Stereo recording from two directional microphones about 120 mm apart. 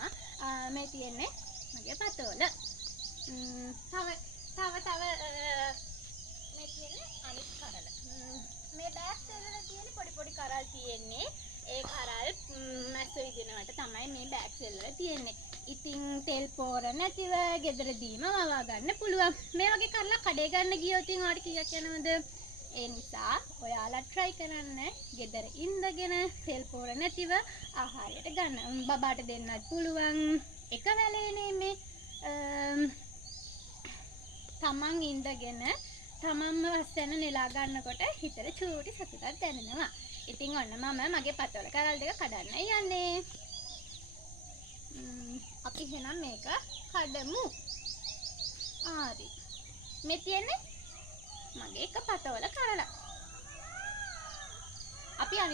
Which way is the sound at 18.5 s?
35° left (ahead or behind).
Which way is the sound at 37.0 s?
40° left (ahead or behind).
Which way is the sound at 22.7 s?
35° left (ahead or behind).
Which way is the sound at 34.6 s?
40° left (ahead or behind).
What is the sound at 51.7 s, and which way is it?
Speech, 15° left (ahead or behind).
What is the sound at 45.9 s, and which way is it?
Speech, 30° left (ahead or behind).